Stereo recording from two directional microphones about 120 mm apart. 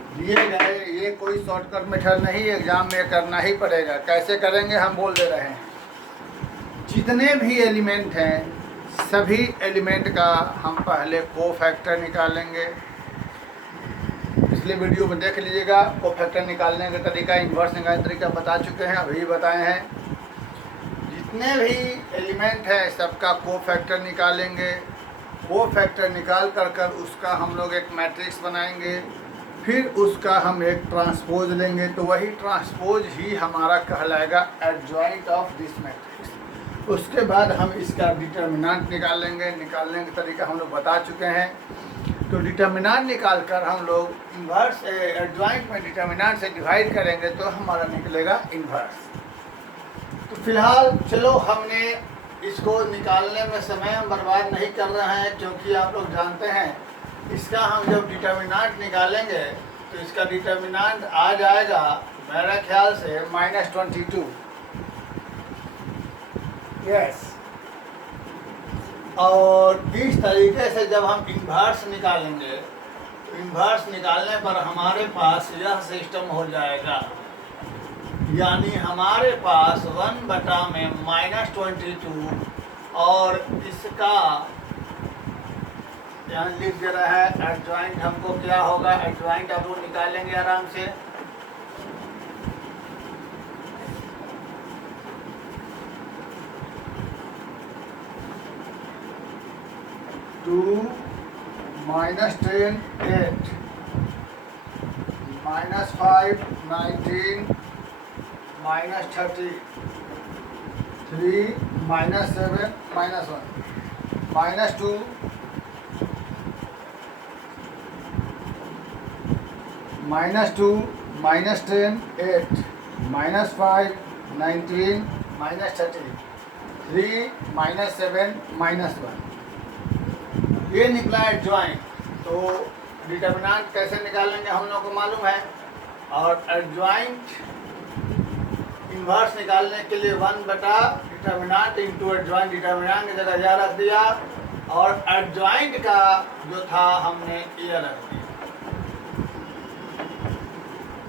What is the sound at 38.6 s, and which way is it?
Speech, 5° right (ahead or behind).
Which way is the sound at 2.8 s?
5° left (ahead or behind).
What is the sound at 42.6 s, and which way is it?
A man's voice, 10° right (ahead or behind).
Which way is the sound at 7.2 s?
Centre (ahead or behind).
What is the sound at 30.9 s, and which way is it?
Speech, 25° right (ahead or behind).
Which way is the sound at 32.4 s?
10° right (ahead or behind).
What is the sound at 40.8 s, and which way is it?
A man's voice, 15° right (ahead or behind).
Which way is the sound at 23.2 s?
10° right (ahead or behind).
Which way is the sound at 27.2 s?
Centre (ahead or behind).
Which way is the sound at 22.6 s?
10° left (ahead or behind).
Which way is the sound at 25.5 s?
25° right (ahead or behind).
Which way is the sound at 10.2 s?
10° right (ahead or behind).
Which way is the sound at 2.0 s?
15° right (ahead or behind).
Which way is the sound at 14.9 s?
5° right (ahead or behind).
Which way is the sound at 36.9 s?
10° right (ahead or behind).